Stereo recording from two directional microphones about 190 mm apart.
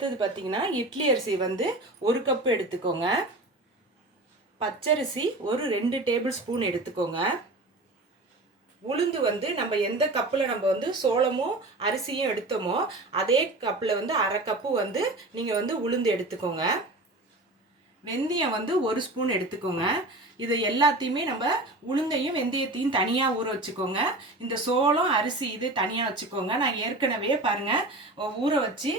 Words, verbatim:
அடுத்தது பார்த்தீங்கன்னா இட்லி அரிசி வந்து ஒரு கப் எடுத்துக்கோங்க. பச்சரிசி ஒரு ரெண்டு டேபிள் ஸ்பூன் எடுத்துக்கோங்க. உளுந்து வந்து நம்ம எந்த கப்பில் நம்ம வந்து சோளமும் அரிசியும் எடுத்தோமோ அதே கப்பில் வந்து அரை கப்பு வந்து நீங்கள் வந்து உளுந்து எடுத்துக்கோங்க. வெந்தயம் வந்து ஒரு ஸ்பூன் எடுத்துக்கோங்க. இதை எல்லாத்தையுமே நம்ம உளுந்தையும் வெந்தயத்தையும் தனியாக ஊற வச்சுக்கோங்க. இந்த சோளம் அரிசி இது தனியாக வச்சுக்கோங்க. நான் ஏற்கனவே பாருங்கள் ஊற வச்சு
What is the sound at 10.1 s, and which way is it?
Speech, 25° right (ahead or behind).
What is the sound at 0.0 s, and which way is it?
Speech, 25° right (ahead or behind).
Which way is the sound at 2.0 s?
25° right (ahead or behind).